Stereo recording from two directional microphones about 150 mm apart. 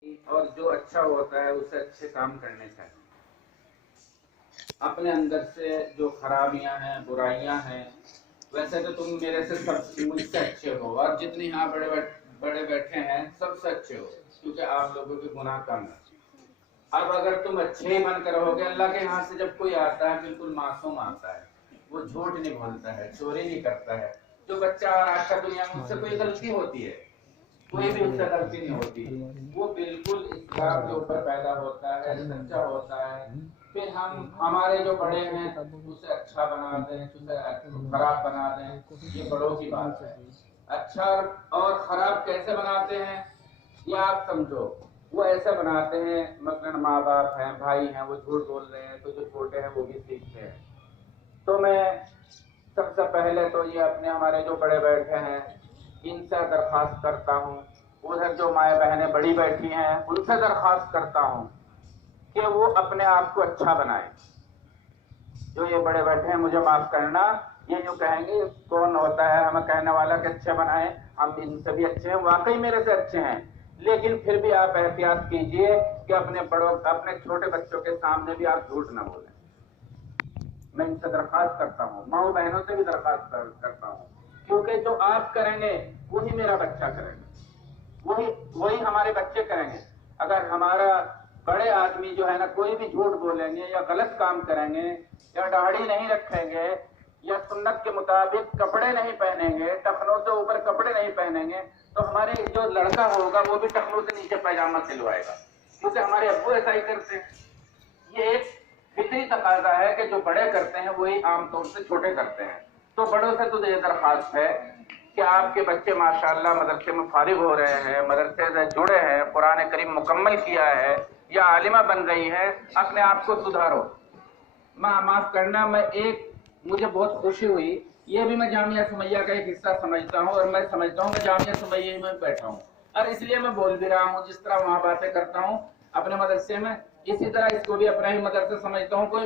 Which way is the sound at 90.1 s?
25° right (ahead or behind).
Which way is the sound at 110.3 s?
40° right (ahead or behind).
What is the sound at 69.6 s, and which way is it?
A man's voice, 25° right (ahead or behind).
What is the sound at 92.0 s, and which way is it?
A man's voice, 25° right (ahead or behind).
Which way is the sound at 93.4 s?
30° right (ahead or behind).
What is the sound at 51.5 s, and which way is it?
A man's voice, 25° right (ahead or behind).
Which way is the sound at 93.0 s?
20° right (ahead or behind).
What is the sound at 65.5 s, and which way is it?
A man's voice, 35° right (ahead or behind).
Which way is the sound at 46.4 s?
25° right (ahead or behind).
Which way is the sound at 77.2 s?
40° right (ahead or behind).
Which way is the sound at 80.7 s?
45° right (ahead or behind).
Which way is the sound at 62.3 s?
35° right (ahead or behind).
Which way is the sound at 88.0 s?
15° right (ahead or behind).